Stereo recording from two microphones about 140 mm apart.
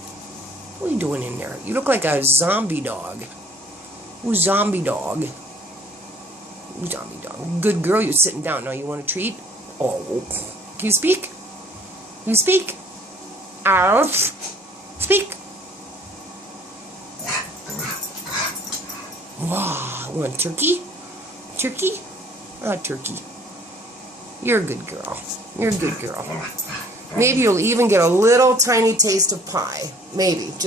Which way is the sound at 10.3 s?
15° right (ahead or behind).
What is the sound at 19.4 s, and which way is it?
Speech, 15° right (ahead or behind).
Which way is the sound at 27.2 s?
20° right (ahead or behind).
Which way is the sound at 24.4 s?
15° right (ahead or behind).